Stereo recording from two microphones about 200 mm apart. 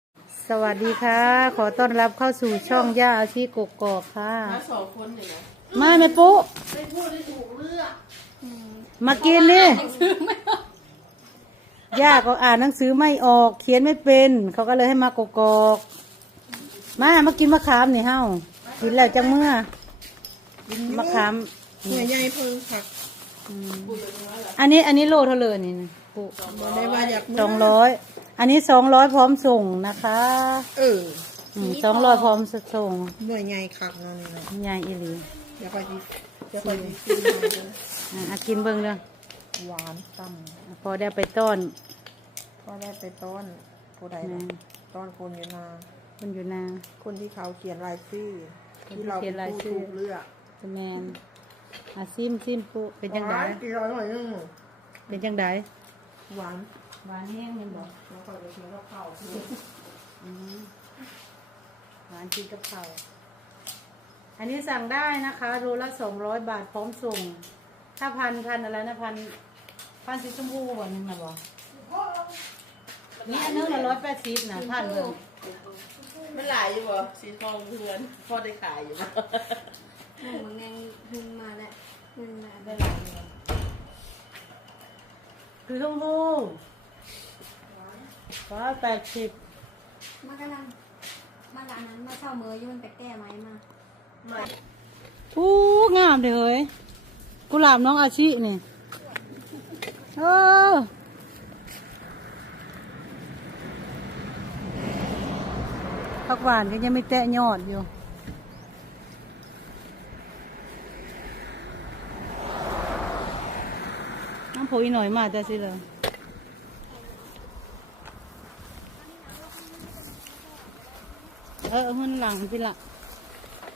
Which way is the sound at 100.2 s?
20° right (ahead or behind).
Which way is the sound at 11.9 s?
10° right (ahead or behind).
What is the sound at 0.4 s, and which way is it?
A woman's voice, 15° right (ahead or behind).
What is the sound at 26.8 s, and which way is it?
Speech, 50° right (ahead or behind).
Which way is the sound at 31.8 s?
20° right (ahead or behind).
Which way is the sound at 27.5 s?
15° right (ahead or behind).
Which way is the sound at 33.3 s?
50° right (ahead or behind).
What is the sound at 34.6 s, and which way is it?
Speech, 10° right (ahead or behind).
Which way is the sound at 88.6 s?
15° right (ahead or behind).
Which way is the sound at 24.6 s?
10° right (ahead or behind).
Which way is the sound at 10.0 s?
25° right (ahead or behind).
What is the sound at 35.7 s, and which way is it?
Speech, 40° right (ahead or behind).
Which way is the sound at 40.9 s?
5° right (ahead or behind).